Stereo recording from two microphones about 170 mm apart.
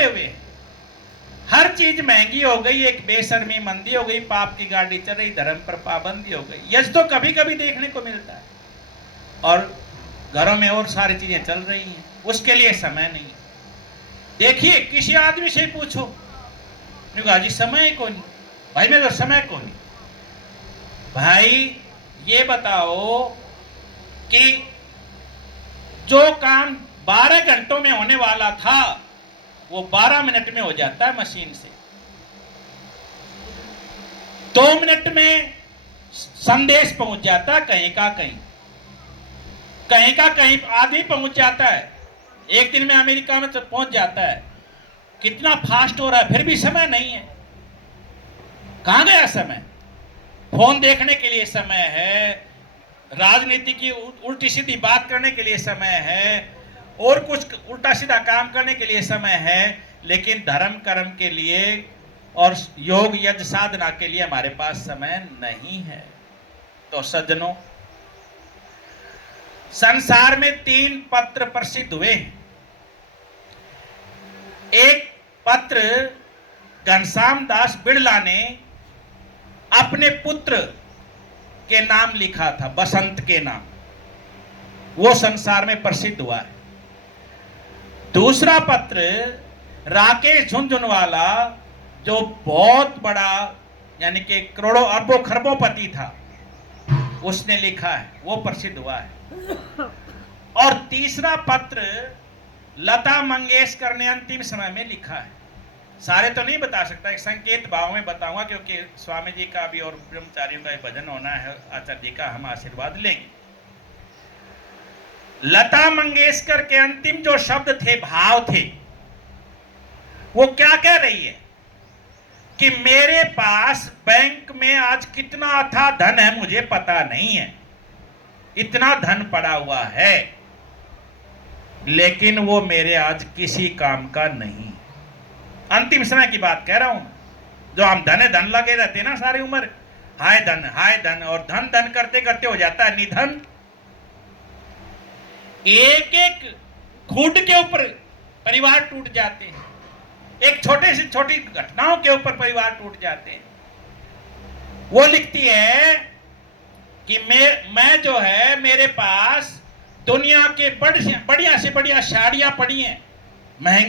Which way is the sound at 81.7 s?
20° right (ahead or behind).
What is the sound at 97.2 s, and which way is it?
Speech, 20° right (ahead or behind).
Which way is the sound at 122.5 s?
15° right (ahead or behind).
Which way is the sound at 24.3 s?
25° right (ahead or behind).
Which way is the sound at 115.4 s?
15° right (ahead or behind).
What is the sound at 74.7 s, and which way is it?
A man's voice, 20° right (ahead or behind).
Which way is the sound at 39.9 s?
25° right (ahead or behind).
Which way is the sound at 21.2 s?
25° right (ahead or behind).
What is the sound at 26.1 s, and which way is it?
Speech, 25° right (ahead or behind).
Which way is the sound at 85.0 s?
20° right (ahead or behind).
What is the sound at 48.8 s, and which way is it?
A man's voice, 30° right (ahead or behind).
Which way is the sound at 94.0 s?
20° right (ahead or behind).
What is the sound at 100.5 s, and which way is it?
Speech, 20° right (ahead or behind).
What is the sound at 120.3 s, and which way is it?
Speech, 15° right (ahead or behind).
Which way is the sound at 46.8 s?
30° right (ahead or behind).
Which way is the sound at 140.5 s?
15° right (ahead or behind).